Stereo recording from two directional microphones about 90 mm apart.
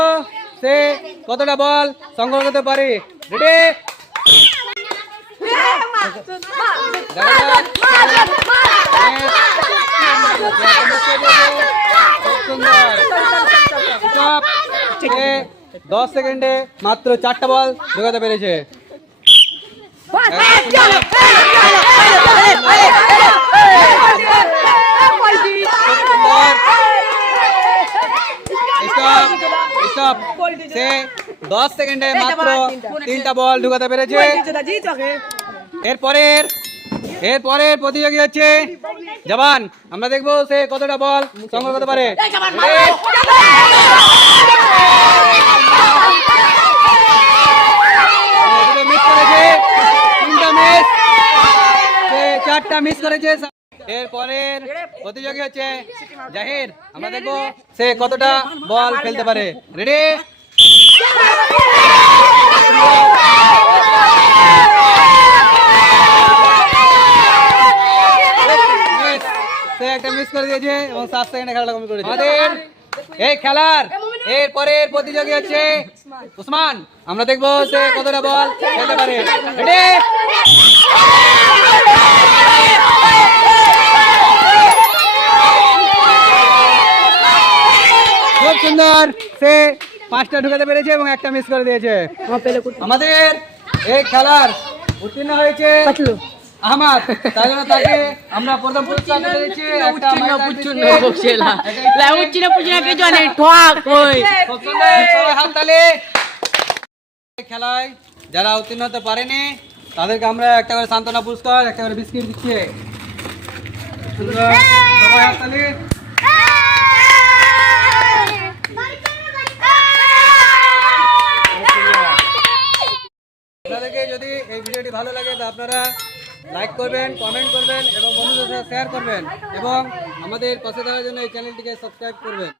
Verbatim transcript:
সে কতটা বল সংগ্রহ করতে পারে। রেডি দশ সেকেন্ডে মাত্র চারটা বল ঢোকাতে পেরেছে। সে দশ সেকেন্ডে মাত্র তিনটা বল ঢুকাতে পেরেছে। এরপরের এরপরের প্রতিযোগী হচ্ছে জবান। আমরা দেখবো সে কতটা বল সংগ্রহ করতে পারে। মিস করেছে, তিনটা মিস, সে চারটা মিস করেছে। এরপরের প্রতিযোগী হচ্ছে জাহির। আমরা দেখবো সে কতটা বল ফেলতে পারে। রেডি সে একটা মিস করে দিয়েছে এবং সাত সেকেন্ডে খেলাটা কমপ্লিট করেছে। আমাদের এই খেলার এরপরের প্রতিযোগী হচ্ছে উসমান। আমরা দেখবো সে কতটা বল খেলতে পারে। রেডি খুব সুন্দর, সে পাঁচটা ঢুকাতে পেরেছে এবং একটা মিস করে দিয়েছে। আমাদের এই খেলার উত্তীর্ণ হয়েছে আহমদ। তার জন্য তাকে আমরা প্রথম পুরস্কার দিয়েছি একটা পুচুনা বক্সেলা লা উচ্চিনা পুচুনা কে জানে ঠক কই। খুব সুন্দর, সবাই হাত তালি। এই খেলায় যারা উত্তীর্ণ হতে পারেনি তাদেরকে আমরা একটা করে সান্তনা পুরস্কার, একটা করে বিস্কিট দিচ্ছি। সুন্দর, সবাই হাত তালি। আপনাদেরকে যদি এই ভিডিওটি ভালো লাগে তো আপনারা লাইক করবেন, কমেন্ট করবেন এবং বন্ধুদের সাথে শেয়ার করবেন এবং আমাদের পাশে থাকার জন্য এই চ্যানেলটিকে সাবস্ক্রাইব করবেন।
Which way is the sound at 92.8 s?
30° left (ahead or behind).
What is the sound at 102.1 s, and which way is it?
A man's voice, 10° left (ahead or behind).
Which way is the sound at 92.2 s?
10° left (ahead or behind).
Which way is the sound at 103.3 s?
20° right (ahead or behind).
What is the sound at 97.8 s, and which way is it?
Speech, 20° right (ahead or behind).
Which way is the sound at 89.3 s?
30° right (ahead or behind).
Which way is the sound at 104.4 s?
15° left (ahead or behind).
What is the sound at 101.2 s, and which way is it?
A woman's voice, centre (ahead or behind).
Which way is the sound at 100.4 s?
10° right (ahead or behind).